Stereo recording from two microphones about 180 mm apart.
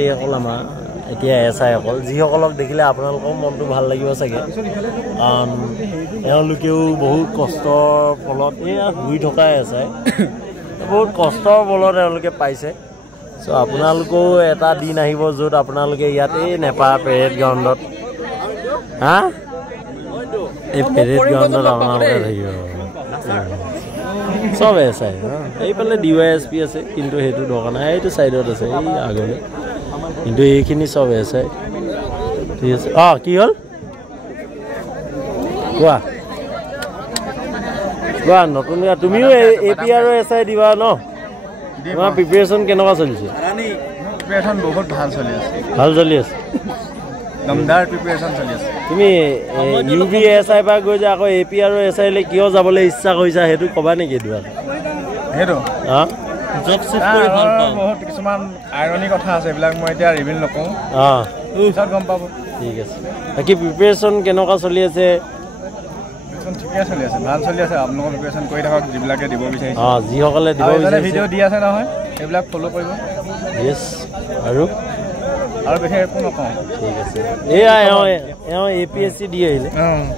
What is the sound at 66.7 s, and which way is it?
Speech, 5° right (ahead or behind).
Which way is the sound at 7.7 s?
20° left (ahead or behind).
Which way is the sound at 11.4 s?
5° left (ahead or behind).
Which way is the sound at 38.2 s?
10° right (ahead or behind).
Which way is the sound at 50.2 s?
5° right (ahead or behind).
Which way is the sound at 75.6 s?
5° right (ahead or behind).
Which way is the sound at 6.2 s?
45° left (ahead or behind).